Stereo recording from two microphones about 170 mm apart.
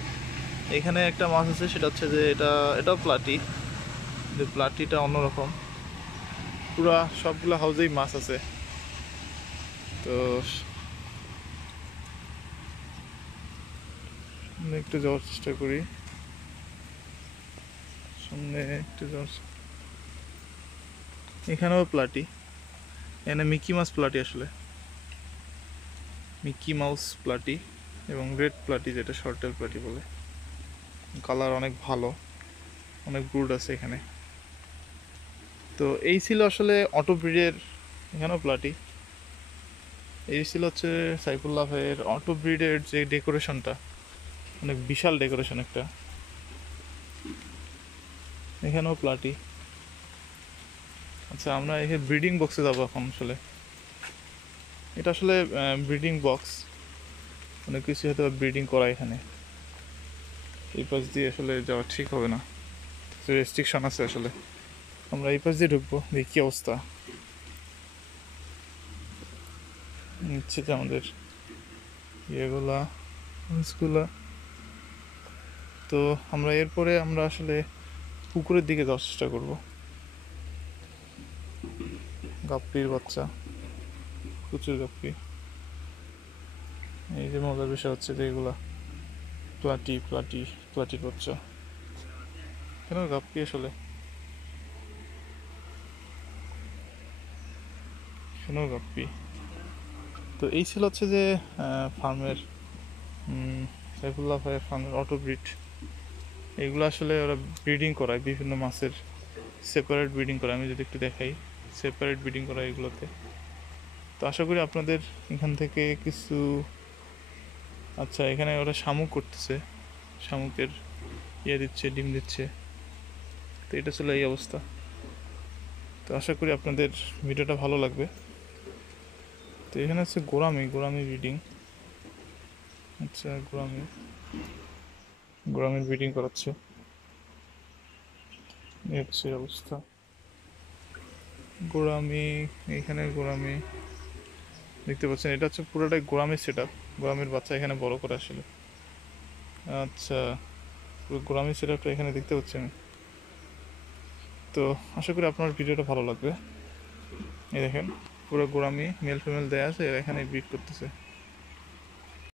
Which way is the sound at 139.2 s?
10° right (ahead or behind).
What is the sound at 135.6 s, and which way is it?
Speech, 5° right (ahead or behind).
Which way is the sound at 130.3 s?
15° left (ahead or behind).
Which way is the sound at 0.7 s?
Centre (ahead or behind).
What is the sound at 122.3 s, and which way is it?
Speech, 5° right (ahead or behind).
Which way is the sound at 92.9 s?
5° left (ahead or behind).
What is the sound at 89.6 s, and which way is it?
Speech, 10° left (ahead or behind).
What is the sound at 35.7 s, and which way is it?
Speech, 5° right (ahead or behind).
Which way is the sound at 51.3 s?
5° right (ahead or behind).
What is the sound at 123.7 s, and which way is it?
Speech, 5° right (ahead or behind).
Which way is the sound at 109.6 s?
5° left (ahead or behind).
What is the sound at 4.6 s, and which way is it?
Speech, centre (ahead or behind).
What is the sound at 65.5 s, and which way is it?
Speech, 35° left (ahead or behind).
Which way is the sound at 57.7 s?
5° right (ahead or behind).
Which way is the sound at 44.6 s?
10° left (ahead or behind).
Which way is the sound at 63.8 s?
Centre (ahead or behind).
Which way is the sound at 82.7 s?
10° left (ahead or behind).